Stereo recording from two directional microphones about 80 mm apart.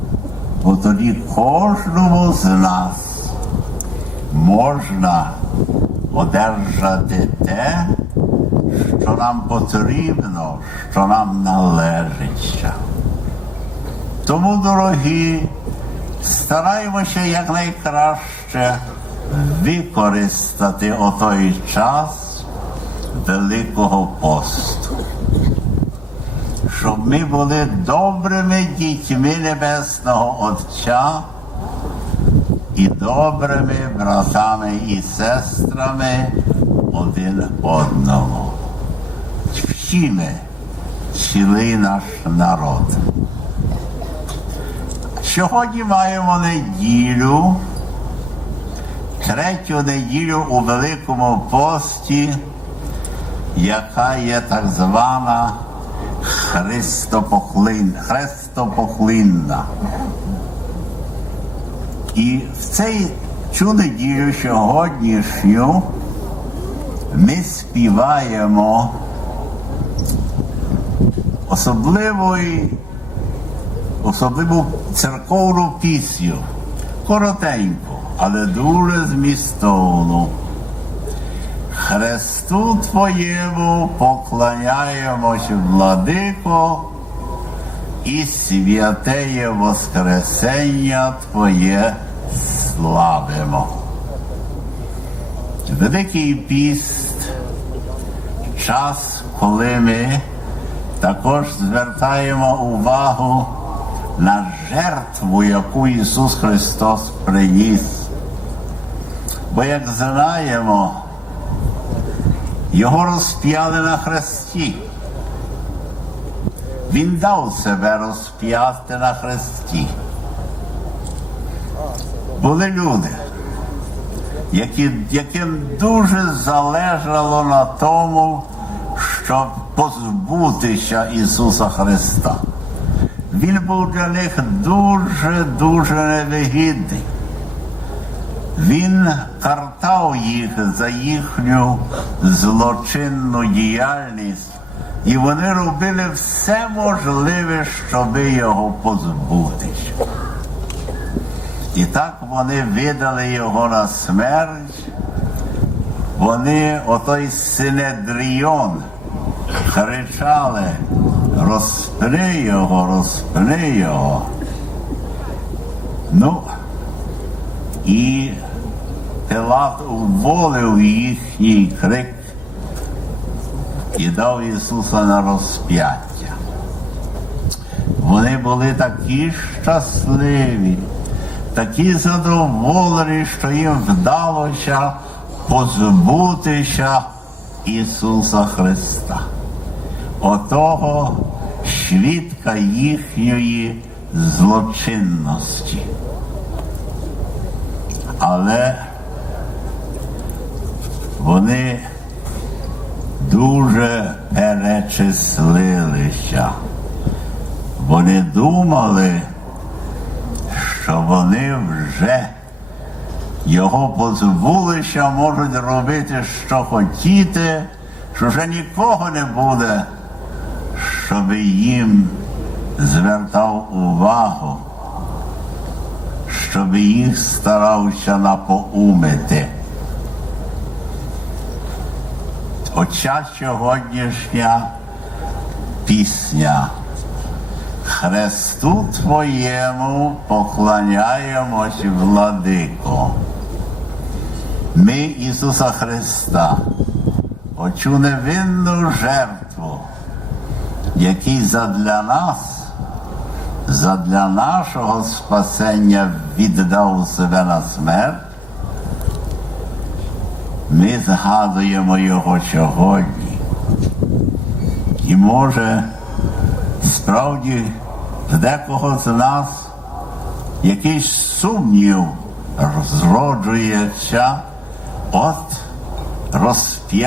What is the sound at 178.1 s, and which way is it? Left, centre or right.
A man's voice, centre.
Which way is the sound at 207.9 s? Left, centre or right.
Centre.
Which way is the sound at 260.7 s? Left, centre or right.
Centre.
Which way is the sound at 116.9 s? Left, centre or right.
Centre.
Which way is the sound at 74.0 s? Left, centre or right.
Right.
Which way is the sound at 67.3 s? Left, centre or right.
Right.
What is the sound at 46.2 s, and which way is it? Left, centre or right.
Speech, centre.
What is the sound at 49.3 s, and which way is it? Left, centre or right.
Speech, centre.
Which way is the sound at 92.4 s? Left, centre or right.
Centre.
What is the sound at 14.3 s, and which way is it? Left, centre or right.
A man's voice, centre.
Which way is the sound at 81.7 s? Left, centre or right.
Centre.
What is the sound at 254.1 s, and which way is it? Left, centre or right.
Speech, centre.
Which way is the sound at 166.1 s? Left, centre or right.
Right.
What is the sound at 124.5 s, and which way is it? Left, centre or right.
A man's voice, centre.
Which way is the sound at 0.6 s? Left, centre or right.
Right.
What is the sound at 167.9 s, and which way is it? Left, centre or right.
Speech, centre.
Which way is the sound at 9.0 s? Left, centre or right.
Centre.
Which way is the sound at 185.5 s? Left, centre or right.
Centre.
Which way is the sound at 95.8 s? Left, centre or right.
Centre.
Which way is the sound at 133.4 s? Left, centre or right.
Centre.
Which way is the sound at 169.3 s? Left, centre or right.
Centre.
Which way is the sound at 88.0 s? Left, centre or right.
Centre.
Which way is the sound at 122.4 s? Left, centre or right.
Centre.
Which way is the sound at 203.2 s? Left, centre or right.
Centre.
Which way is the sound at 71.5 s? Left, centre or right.
Right.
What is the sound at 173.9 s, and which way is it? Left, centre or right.
A man's voice, centre.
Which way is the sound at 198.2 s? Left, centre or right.
Centre.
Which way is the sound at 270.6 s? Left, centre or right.
Right.